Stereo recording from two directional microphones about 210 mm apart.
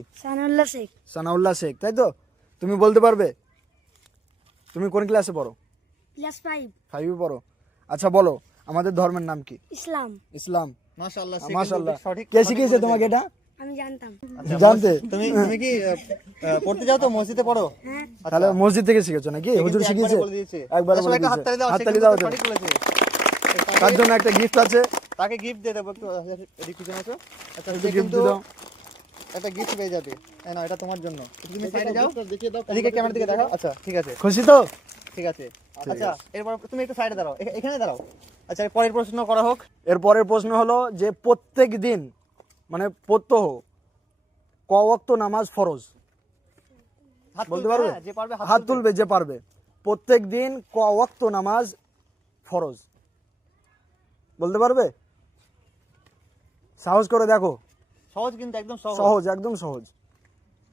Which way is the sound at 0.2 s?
50° right (ahead or behind).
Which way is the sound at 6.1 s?
55° left (ahead or behind).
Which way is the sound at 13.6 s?
50° left (ahead or behind).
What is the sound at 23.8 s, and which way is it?
Speech, 10° right (ahead or behind).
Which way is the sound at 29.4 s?
20° left (ahead or behind).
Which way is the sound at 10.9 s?
45° left (ahead or behind).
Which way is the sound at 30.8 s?
35° left (ahead or behind).